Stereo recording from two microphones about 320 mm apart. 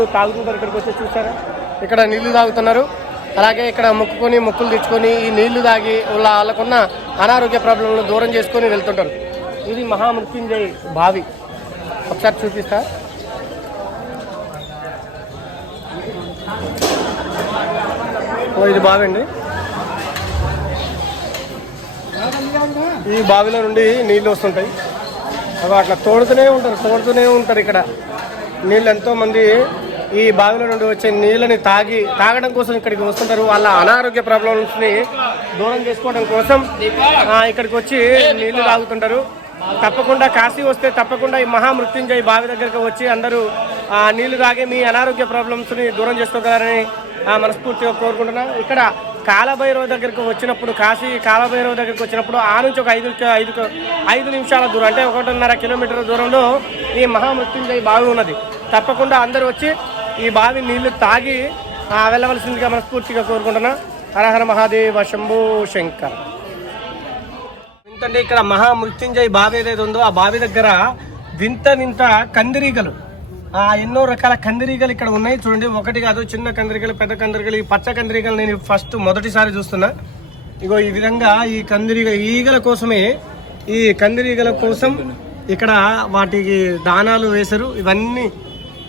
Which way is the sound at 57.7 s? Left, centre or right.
Centre.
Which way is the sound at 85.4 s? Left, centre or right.
Centre.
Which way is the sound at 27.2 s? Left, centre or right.
Centre.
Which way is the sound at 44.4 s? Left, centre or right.
Centre.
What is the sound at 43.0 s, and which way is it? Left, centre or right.
Speech, centre.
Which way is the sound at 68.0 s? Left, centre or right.
Centre.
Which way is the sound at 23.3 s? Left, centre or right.
Centre.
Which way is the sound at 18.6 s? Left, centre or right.
Centre.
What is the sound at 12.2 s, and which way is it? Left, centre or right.
A man's voice, centre.